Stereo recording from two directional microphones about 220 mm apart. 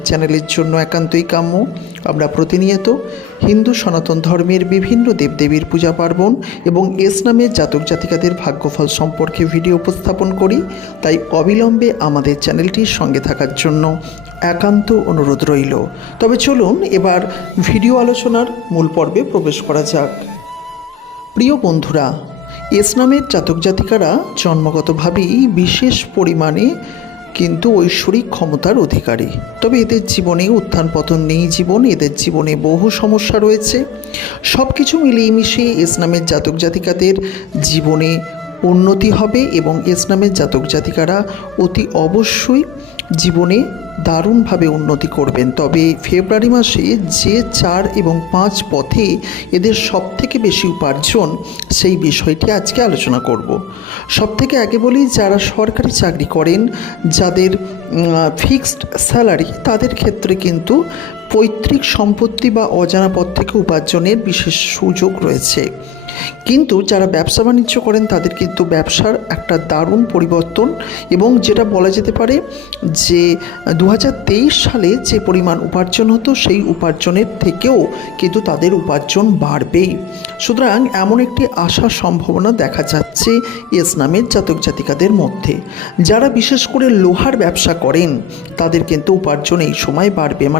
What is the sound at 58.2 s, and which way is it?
Speech, 35° left (ahead or behind).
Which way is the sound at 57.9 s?
25° left (ahead or behind).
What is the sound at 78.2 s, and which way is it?
Speech, 35° left (ahead or behind).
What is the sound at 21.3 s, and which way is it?
A man's voice, 30° left (ahead or behind).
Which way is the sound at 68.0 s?
35° left (ahead or behind).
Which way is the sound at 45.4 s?
40° left (ahead or behind).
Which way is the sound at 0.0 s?
35° left (ahead or behind).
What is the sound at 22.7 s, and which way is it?
Speech, 40° left (ahead or behind).